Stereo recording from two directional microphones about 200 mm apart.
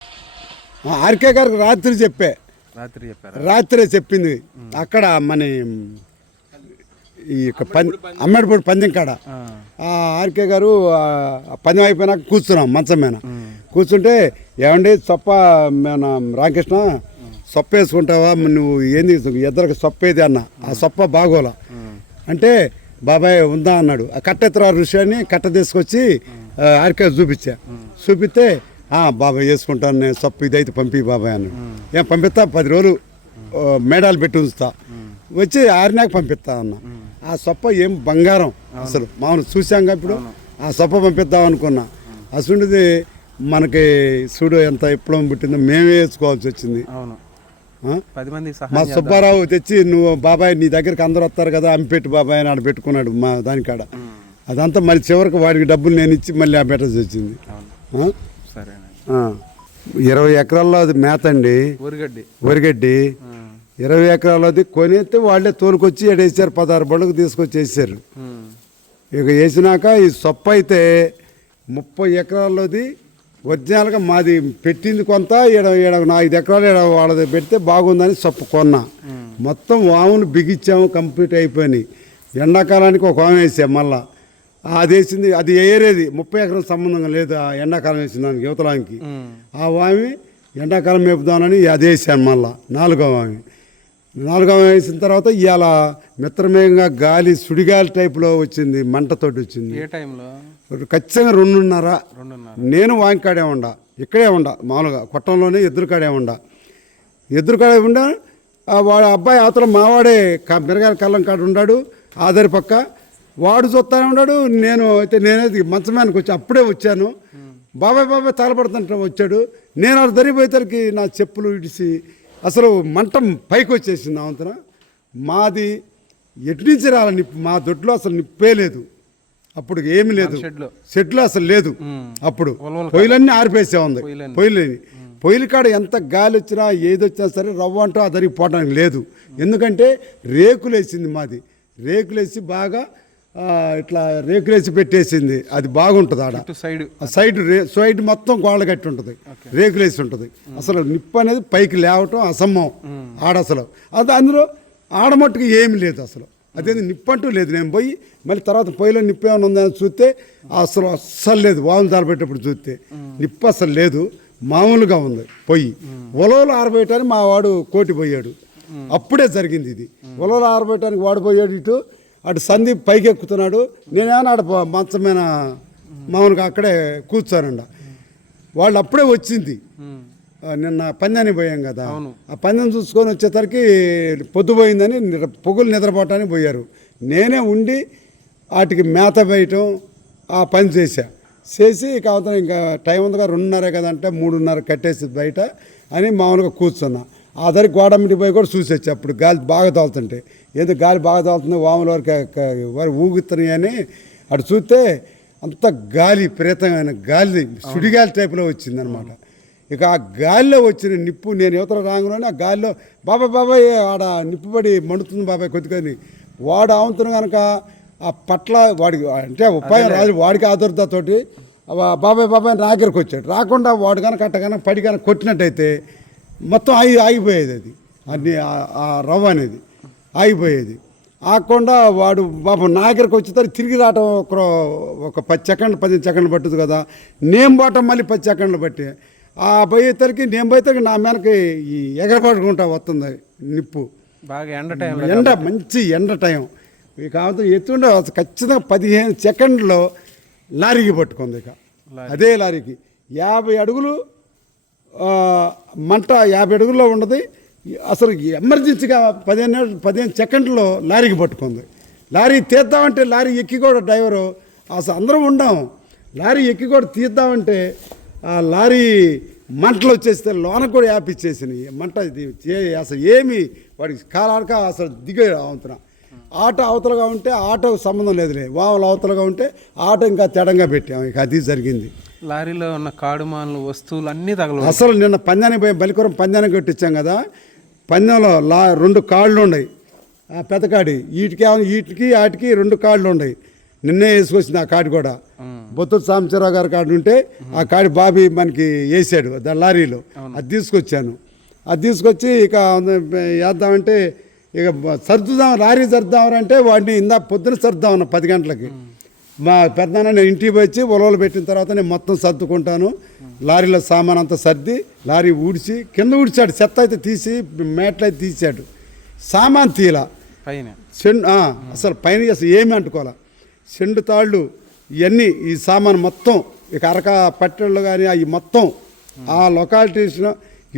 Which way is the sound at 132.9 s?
50° left (ahead or behind).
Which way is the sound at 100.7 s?
40° left (ahead or behind).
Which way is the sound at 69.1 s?
45° left (ahead or behind).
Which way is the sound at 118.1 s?
50° left (ahead or behind).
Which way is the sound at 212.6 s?
35° left (ahead or behind).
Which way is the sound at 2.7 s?
10° right (ahead or behind).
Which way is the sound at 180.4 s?
45° left (ahead or behind).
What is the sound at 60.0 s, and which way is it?
A man's voice, 50° left (ahead or behind).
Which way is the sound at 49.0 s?
45° left (ahead or behind).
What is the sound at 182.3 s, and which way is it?
A man's voice, 40° left (ahead or behind).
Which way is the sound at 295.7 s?
25° left (ahead or behind).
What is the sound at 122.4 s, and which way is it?
A man's voice, 40° left (ahead or behind).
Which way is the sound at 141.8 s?
40° left (ahead or behind).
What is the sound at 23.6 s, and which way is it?
A man's voice, 40° left (ahead or behind).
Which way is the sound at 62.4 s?
50° left (ahead or behind).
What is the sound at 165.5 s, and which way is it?
A man's voice, 45° left (ahead or behind).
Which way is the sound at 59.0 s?
10° left (ahead or behind).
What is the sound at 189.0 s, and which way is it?
A man's voice, 35° left (ahead or behind).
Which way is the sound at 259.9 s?
45° left (ahead or behind).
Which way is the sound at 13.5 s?
40° left (ahead or behind).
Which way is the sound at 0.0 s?
25° right (ahead or behind).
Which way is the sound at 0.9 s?
40° left (ahead or behind).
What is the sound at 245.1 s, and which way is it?
A man's voice, 45° left (ahead or behind).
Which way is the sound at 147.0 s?
45° left (ahead or behind).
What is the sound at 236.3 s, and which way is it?
A man's voice, 40° left (ahead or behind).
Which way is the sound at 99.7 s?
5° right (ahead or behind).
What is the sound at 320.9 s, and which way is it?
A man's voice, 45° left (ahead or behind).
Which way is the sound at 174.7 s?
40° left (ahead or behind).